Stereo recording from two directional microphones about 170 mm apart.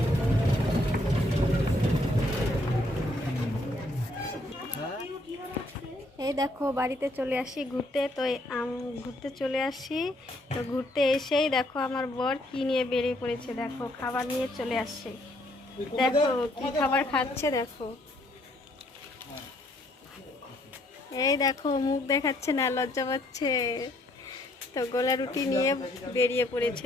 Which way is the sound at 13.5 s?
10° left (ahead or behind).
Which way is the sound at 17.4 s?
20° left (ahead or behind).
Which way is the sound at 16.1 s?
30° left (ahead or behind).